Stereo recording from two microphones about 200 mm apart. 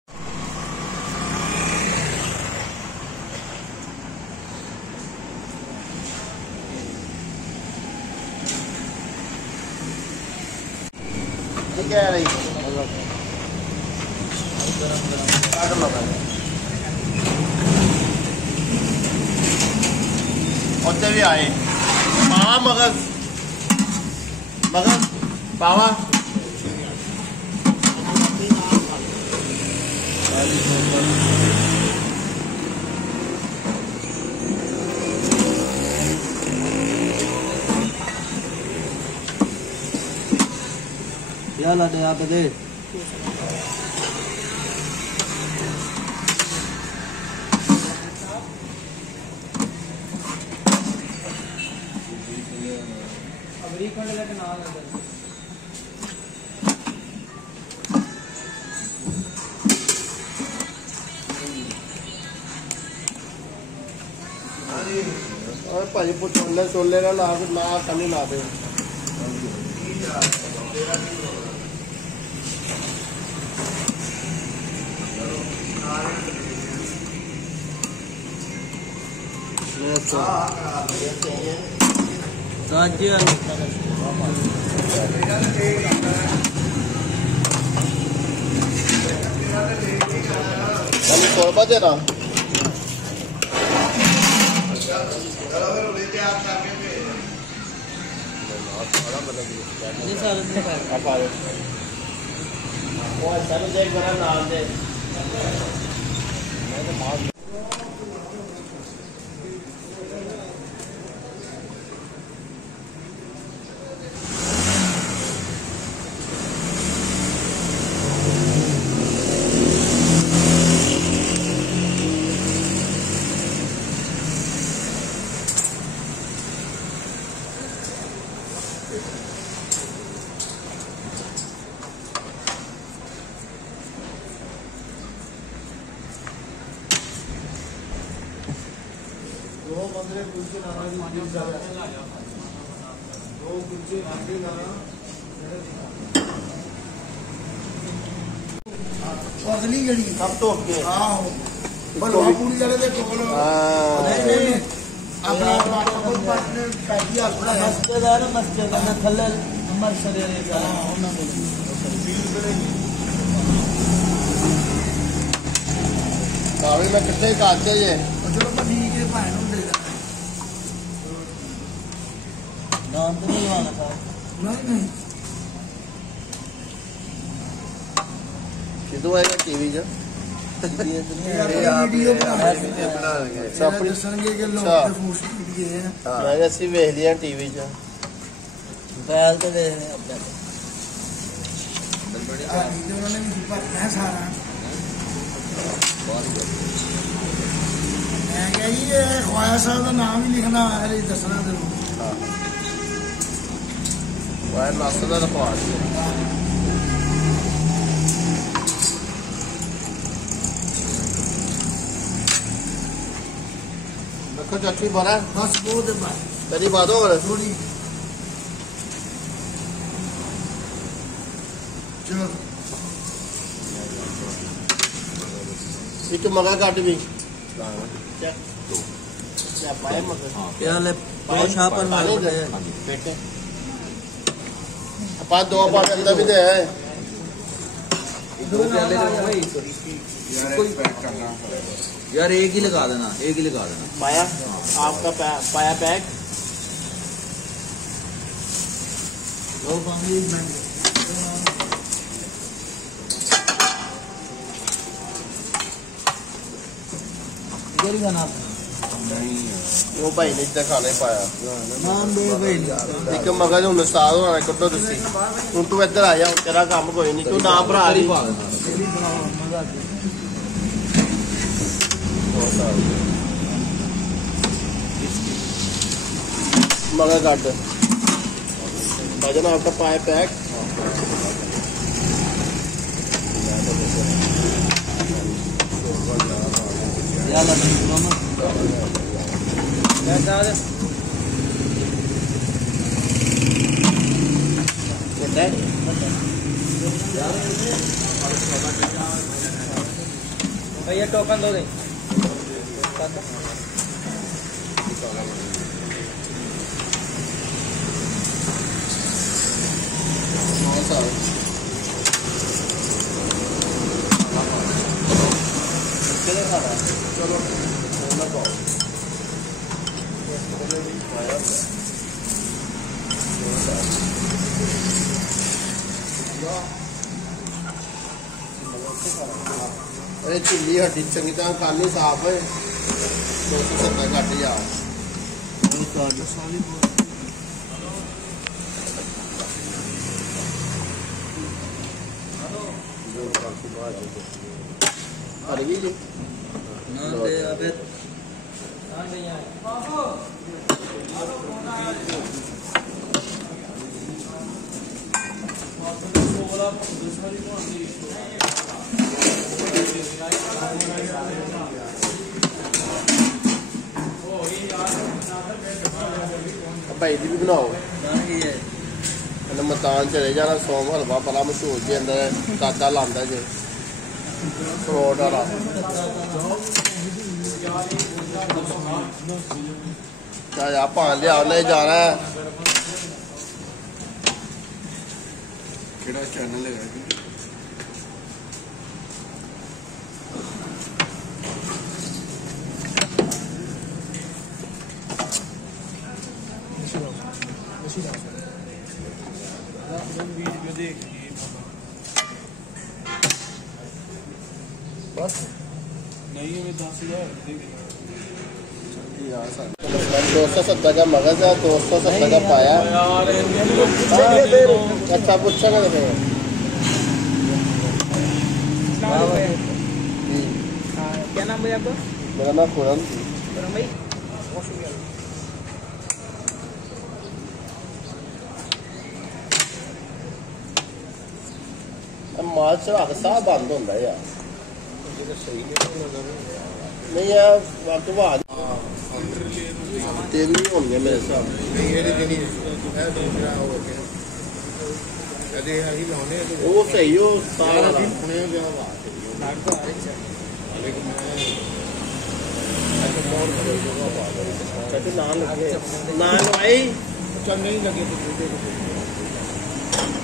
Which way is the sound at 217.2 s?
Centre (ahead or behind).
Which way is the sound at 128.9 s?
Centre (ahead or behind).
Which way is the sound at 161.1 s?
Centre (ahead or behind).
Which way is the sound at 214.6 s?
20° left (ahead or behind).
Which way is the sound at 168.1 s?
Centre (ahead or behind).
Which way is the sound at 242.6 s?
55° left (ahead or behind).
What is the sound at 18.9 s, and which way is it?
Vehicle, centre (ahead or behind).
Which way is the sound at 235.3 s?
Centre (ahead or behind).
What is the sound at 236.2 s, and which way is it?
Speech, 15° left (ahead or behind).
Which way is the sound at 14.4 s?
Centre (ahead or behind).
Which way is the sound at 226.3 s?
15° right (ahead or behind).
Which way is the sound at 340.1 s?
Centre (ahead or behind).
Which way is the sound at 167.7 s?
20° right (ahead or behind).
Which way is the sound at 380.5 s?
Centre (ahead or behind).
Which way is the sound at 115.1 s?
Centre (ahead or behind).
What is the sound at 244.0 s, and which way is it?
Speech, centre (ahead or behind).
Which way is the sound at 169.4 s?
Centre (ahead or behind).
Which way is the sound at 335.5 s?
Centre (ahead or behind).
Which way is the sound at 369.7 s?
Centre (ahead or behind).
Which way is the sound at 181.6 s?
10° right (ahead or behind).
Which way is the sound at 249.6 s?
Centre (ahead or behind).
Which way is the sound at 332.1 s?
Centre (ahead or behind).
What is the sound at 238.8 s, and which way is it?
Speech, centre (ahead or behind).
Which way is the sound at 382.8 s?
Centre (ahead or behind).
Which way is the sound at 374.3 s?
Centre (ahead or behind).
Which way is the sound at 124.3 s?
Centre (ahead or behind).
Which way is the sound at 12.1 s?
Centre (ahead or behind).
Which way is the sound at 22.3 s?
Centre (ahead or behind).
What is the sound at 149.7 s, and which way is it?
Speech, 5° left (ahead or behind).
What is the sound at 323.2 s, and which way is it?
Vehicle, centre (ahead or behind).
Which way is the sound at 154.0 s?
Centre (ahead or behind).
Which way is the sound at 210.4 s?
Centre (ahead or behind).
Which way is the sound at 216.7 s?
20° left (ahead or behind).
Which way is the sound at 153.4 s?
15° left (ahead or behind).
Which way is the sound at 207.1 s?
Centre (ahead or behind).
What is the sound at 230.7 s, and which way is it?
Speech, 15° left (ahead or behind).